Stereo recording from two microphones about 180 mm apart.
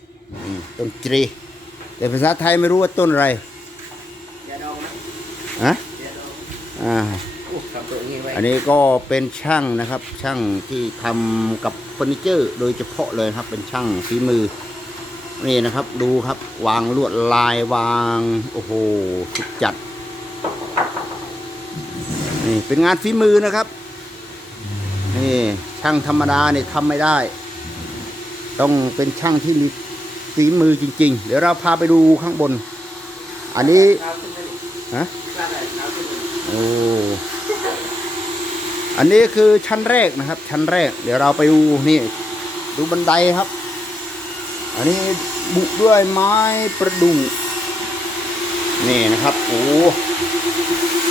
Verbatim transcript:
ต้นจรีแต่ภาษาไทยไม่รู้ว่าต้นอะไรฮะอ่าอันนี้ก็เป็นช่างนะครับช่างที่ทำกับเฟอร์นิเจอร์โดยเฉพาะเลยครับเป็นช่างฝีมือนี่นะครับดูครับวางลวดลายวางโอ้โหสุดจัดนี่เป็นงานฝีมือนะครับนี่ช่างธรรมดาเนี่ยทำไม่ได้ต้องเป็นช่างที่มีฝีมือจริงๆเดี๋ยวเราพาไปดูข้างบนอันนี้ฮะโอ้อันนี้คือชั้นแรกนะครับชั้นแรกเดี๋ยวเราไปดูนี่ดูบันไดครับอันนี้บุด้วยไม้ประดู่นี่นะครับโอ้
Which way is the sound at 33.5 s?
20° right (ahead or behind).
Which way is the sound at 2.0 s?
10° left (ahead or behind).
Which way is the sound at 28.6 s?
15° right (ahead or behind).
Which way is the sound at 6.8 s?
Centre (ahead or behind).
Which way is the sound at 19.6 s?
5° left (ahead or behind).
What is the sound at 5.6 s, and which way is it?
Speech, centre (ahead or behind).